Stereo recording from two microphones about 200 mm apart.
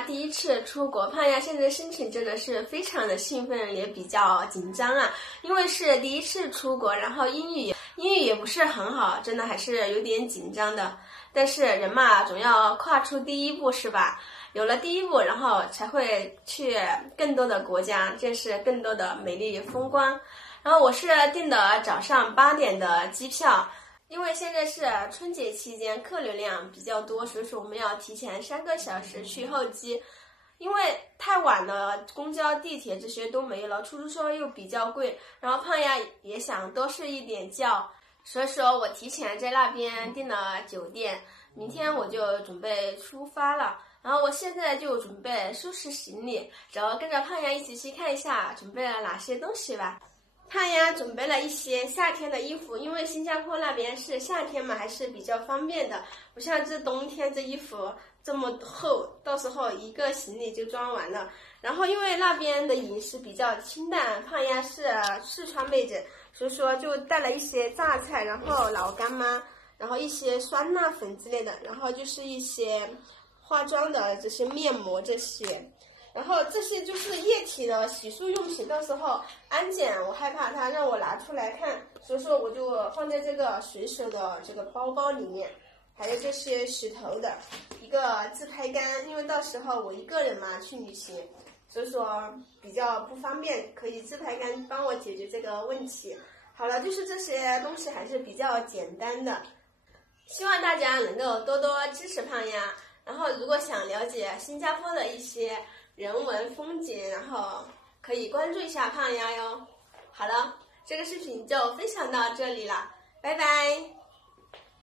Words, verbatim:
第一次出国，胖丫现在心情真的是非常的兴奋，也比较紧张啊，因为是第一次出国，然后英语英语也不是很好，真的还是有点紧张的。但是人嘛，总要跨出第一步，是吧？有了第一步，然后才会去更多的国家，见识更多的美丽风光。然后我是订的早上八点的机票。因为现在是春节期间，客流量比较多，所以说我们要提前三个小时去候机。因为太晚了，公交、地铁这些都没了，出租车又比较贵，然后胖丫也想多睡一点觉，所以说我提前在那边订了酒店，明天我就准备出发了。然后我现在就准备收拾行李，然后跟着胖丫一起去看一下准备了哪些东西吧。胖丫准备了一些夏天的衣服，因为新加坡那边是夏天嘛，还是比较方便的，不像这冬天这衣服这么厚，到时候一个行李就装完了。然后因为那边的饮食比较清淡，胖丫是四川妹子，所以说就带了一些榨菜，然后老干妈，然后一些酸辣粉之类的，然后就是一些化妆的这些面膜这些。然后这些就是液体的洗漱用品，到时候安检我害怕它让我拿出来看，所以说我就放在这个随手的这个包包里面。还有这些洗头的一个自拍杆，因为到时候我一个人嘛去旅行，所以说比较不方便，可以自拍杆帮我解决这个问题。好了，就是这些东西还是比较简单的，希望大家能够多多支持胖丫。然后如果想了解新加坡的一些人文风景，然后可以关注一下胖丫哟。好了，这个视频就分享到这里了，拜拜。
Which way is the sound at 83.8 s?
30° right (ahead or behind).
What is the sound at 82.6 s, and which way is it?
A man's voice, centre (ahead or behind).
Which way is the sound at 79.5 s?
15° right (ahead or behind).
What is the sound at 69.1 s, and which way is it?
A woman's voice, 20° right (ahead or behind).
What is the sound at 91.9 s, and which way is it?
A woman's voice, 10° right (ahead or behind).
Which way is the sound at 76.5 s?
25° right (ahead or behind).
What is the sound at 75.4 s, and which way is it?
A woman's voice, 15° right (ahead or behind).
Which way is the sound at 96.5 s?
10° right (ahead or behind).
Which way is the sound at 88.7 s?
20° right (ahead or behind).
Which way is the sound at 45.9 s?
Centre (ahead or behind).